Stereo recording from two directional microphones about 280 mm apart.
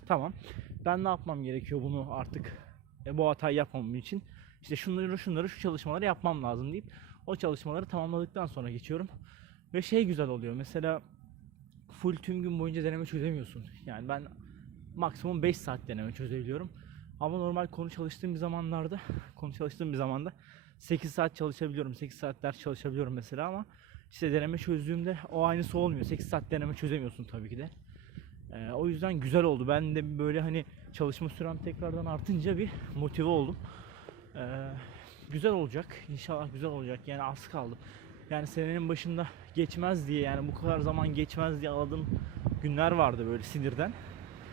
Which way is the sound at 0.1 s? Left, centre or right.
Right.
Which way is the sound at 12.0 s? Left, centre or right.
Right.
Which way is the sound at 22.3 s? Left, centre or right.
Right.